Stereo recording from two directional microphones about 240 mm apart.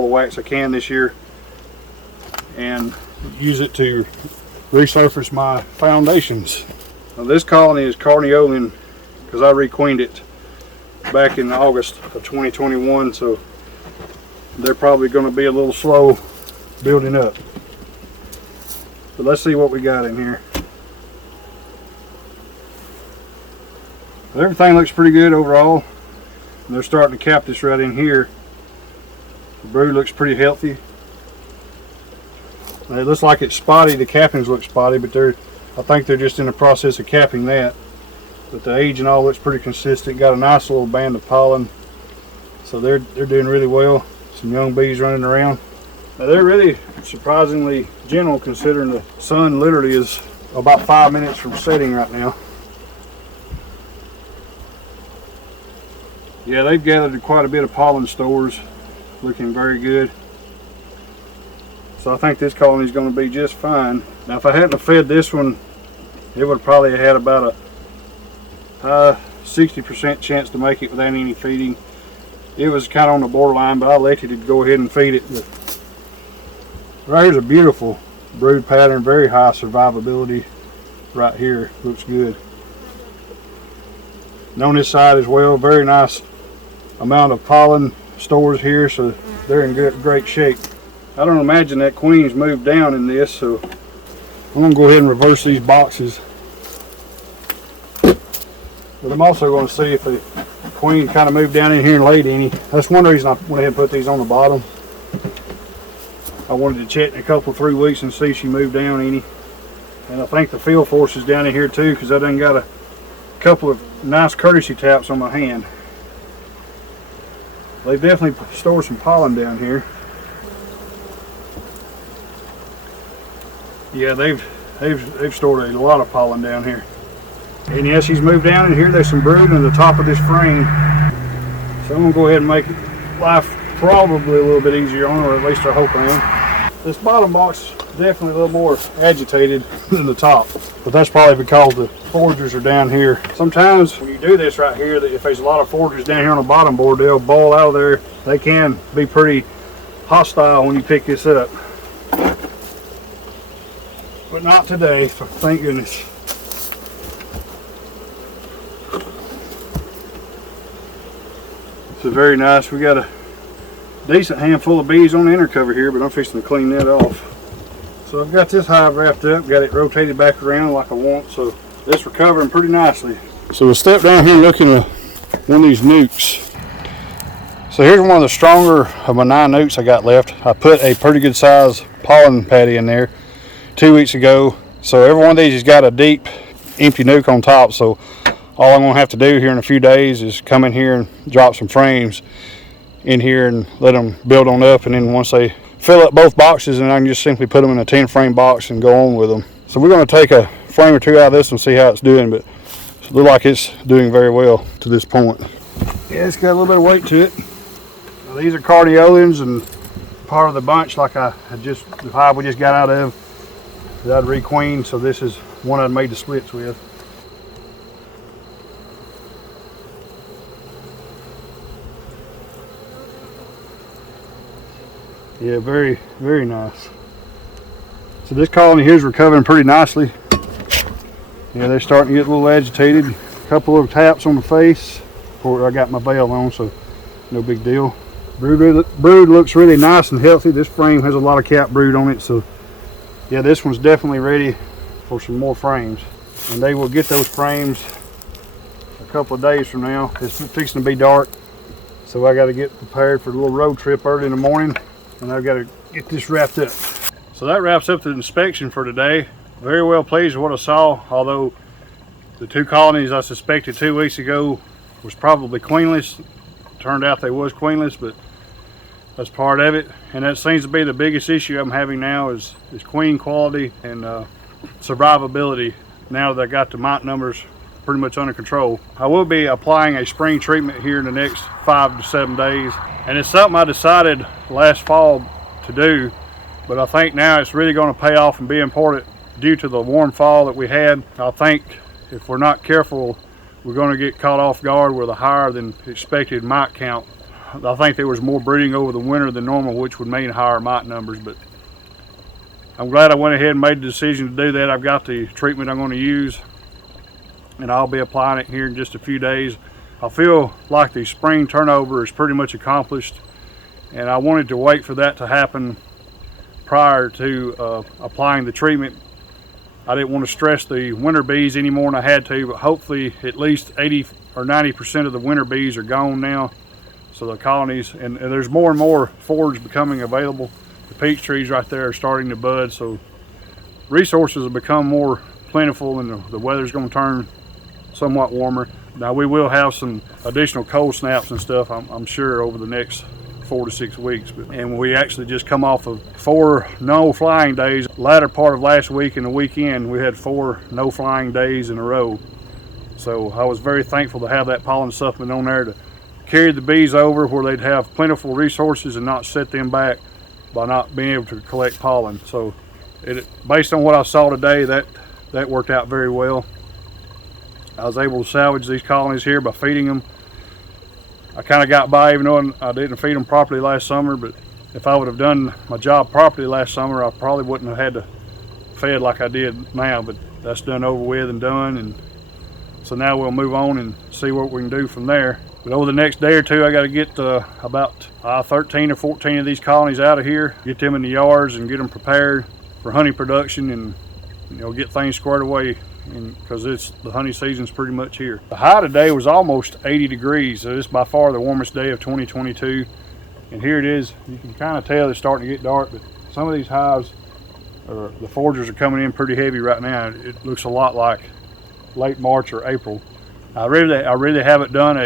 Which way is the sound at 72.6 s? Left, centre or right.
Centre.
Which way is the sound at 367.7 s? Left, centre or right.
Centre.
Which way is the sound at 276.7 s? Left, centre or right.
Centre.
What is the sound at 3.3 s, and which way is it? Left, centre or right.
Speech, right.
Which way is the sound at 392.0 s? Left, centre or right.
Centre.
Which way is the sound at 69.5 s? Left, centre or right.
Centre.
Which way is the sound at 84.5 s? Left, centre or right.
Centre.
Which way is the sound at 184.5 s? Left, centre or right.
Centre.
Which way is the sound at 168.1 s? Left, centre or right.
Centre.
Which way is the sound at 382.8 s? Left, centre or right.
Centre.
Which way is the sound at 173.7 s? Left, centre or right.
Centre.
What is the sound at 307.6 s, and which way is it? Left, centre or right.
Speech, centre.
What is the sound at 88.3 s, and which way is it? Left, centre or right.
Speech, centre.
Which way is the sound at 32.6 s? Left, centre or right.
Centre.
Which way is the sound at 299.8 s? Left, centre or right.
Centre.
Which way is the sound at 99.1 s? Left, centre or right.
Centre.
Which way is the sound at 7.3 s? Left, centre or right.
Centre.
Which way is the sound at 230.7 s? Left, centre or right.
Right.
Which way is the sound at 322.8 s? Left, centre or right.
Centre.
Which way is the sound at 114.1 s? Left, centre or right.
Centre.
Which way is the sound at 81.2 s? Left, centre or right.
Centre.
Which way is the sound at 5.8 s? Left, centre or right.
Right.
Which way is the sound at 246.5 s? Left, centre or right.
Centre.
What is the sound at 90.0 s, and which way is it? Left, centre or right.
Speech, centre.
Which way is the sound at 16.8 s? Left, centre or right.
Centre.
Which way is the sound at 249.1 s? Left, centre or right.
Centre.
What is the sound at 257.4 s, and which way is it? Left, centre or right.
Speech, centre.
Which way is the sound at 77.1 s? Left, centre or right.
Centre.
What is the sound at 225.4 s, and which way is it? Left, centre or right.
Speech, centre.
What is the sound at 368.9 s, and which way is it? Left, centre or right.
Speech, centre.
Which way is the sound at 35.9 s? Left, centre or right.
Centre.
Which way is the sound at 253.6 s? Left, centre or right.
Centre.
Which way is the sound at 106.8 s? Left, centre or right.
Centre.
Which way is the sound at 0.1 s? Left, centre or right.
Centre.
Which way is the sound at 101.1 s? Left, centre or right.
Centre.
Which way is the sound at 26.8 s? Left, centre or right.
Centre.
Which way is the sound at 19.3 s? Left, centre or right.
Centre.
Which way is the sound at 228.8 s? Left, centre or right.
Centre.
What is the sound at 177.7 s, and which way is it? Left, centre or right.
Speech, centre.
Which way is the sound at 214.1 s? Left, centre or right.
Centre.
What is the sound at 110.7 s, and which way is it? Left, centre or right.
Speech, centre.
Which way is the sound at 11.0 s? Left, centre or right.
Centre.